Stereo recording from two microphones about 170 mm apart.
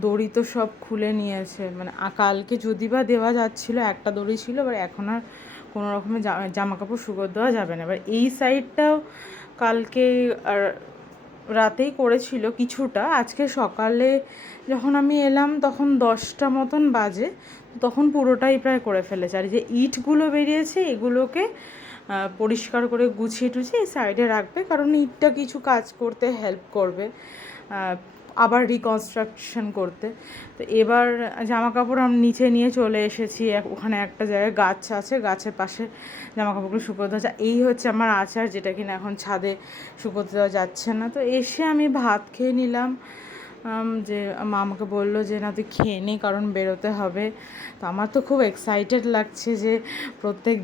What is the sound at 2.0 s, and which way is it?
A woman's voice, 30° left (ahead or behind).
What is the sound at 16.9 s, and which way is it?
A woman's voice, 20° left (ahead or behind).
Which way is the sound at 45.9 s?
30° left (ahead or behind).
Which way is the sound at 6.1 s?
15° left (ahead or behind).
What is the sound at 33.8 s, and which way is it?
A woman's voice, 10° left (ahead or behind).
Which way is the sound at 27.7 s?
15° left (ahead or behind).